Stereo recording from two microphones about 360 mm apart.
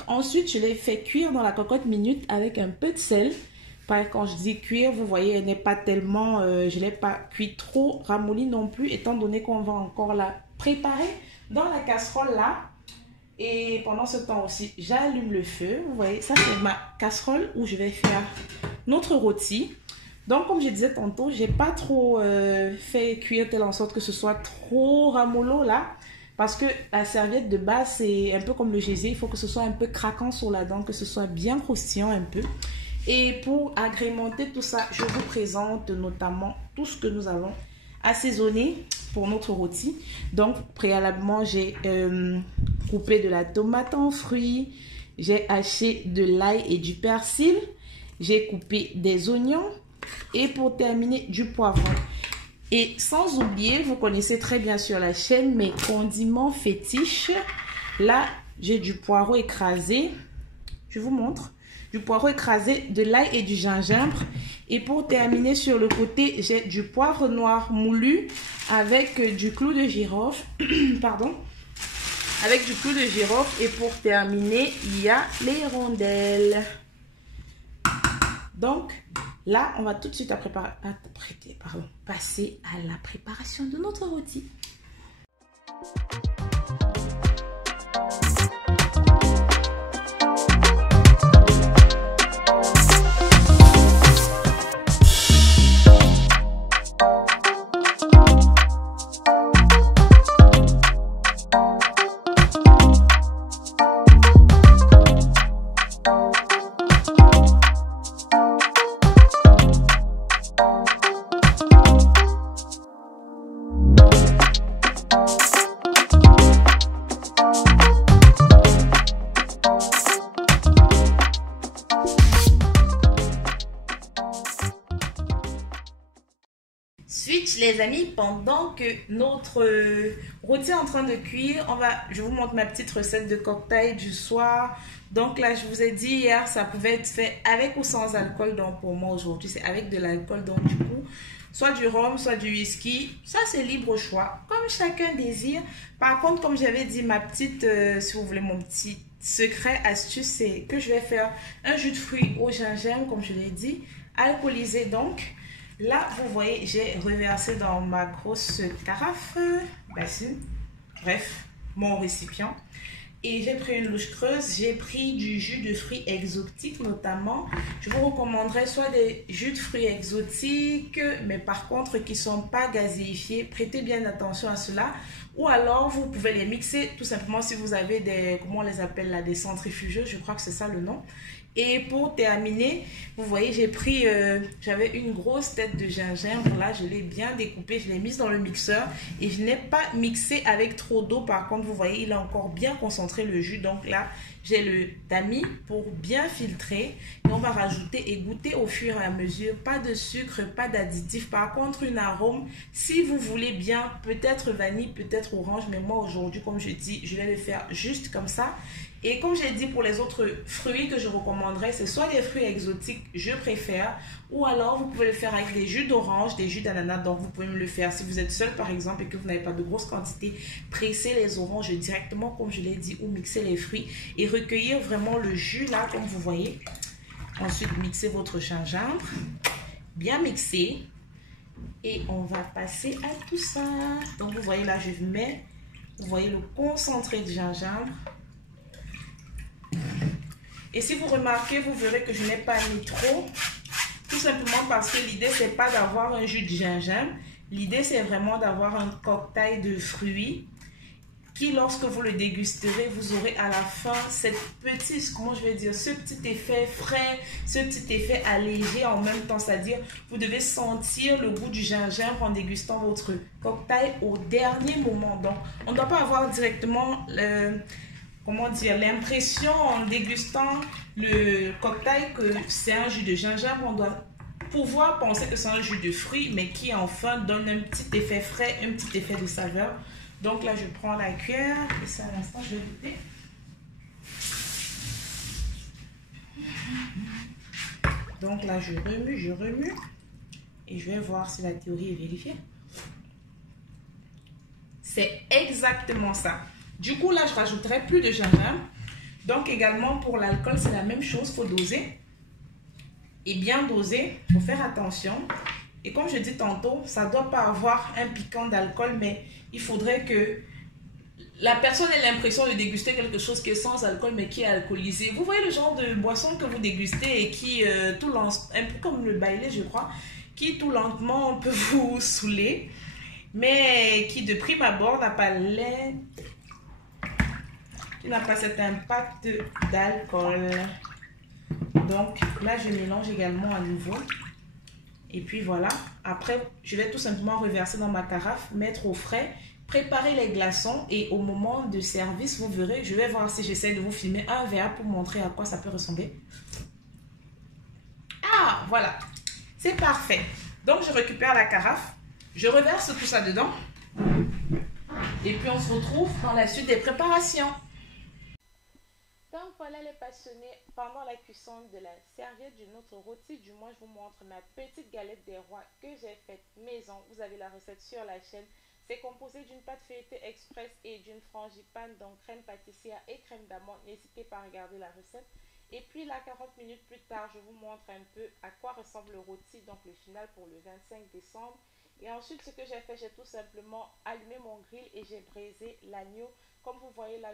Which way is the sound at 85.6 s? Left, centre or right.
Centre.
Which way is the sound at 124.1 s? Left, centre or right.
Centre.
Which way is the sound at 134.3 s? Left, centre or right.
Left.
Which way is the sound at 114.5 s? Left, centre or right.
Centre.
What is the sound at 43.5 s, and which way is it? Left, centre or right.
Speech, centre.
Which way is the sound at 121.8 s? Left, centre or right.
Centre.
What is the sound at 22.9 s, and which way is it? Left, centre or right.
Speech, centre.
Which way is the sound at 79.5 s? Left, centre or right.
Centre.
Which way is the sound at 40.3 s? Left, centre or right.
Centre.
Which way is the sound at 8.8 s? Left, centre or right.
Centre.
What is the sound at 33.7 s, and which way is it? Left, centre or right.
Speech, centre.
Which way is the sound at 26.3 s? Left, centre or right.
Centre.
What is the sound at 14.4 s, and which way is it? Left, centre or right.
A woman's voice, centre.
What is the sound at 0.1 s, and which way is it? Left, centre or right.
A woman's voice, centre.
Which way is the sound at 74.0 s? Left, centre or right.
Centre.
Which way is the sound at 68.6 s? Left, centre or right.
Centre.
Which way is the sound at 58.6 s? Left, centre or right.
Centre.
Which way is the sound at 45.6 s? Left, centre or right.
Centre.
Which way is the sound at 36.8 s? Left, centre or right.
Centre.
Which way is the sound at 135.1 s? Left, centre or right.
Left.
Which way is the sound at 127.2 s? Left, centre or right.
Left.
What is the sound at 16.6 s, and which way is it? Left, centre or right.
A woman's voice, centre.